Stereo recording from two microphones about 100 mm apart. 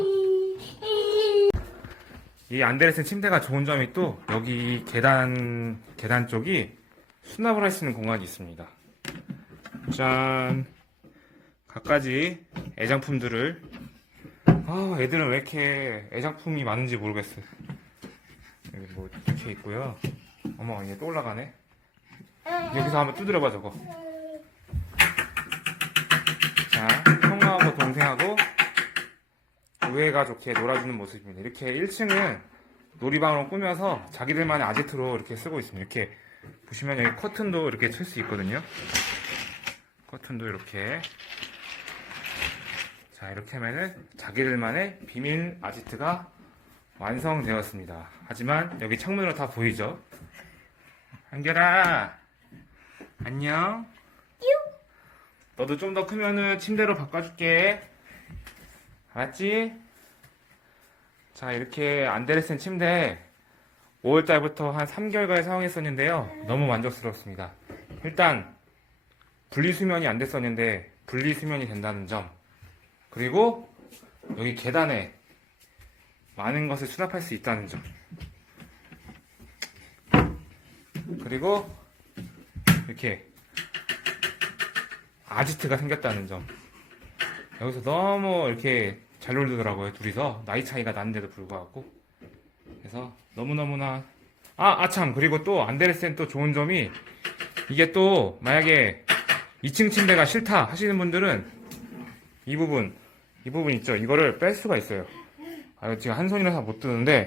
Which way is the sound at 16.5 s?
45° right (ahead or behind).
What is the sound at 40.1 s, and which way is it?
Speech, 25° right (ahead or behind).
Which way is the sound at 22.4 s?
40° right (ahead or behind).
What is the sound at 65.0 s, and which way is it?
Speech, 50° right (ahead or behind).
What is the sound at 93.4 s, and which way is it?
Speech, 65° right (ahead or behind).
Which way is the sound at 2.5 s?
35° right (ahead or behind).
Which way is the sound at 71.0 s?
30° right (ahead or behind).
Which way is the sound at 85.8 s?
45° right (ahead or behind).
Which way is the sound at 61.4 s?
50° right (ahead or behind).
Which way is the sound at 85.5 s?
50° right (ahead or behind).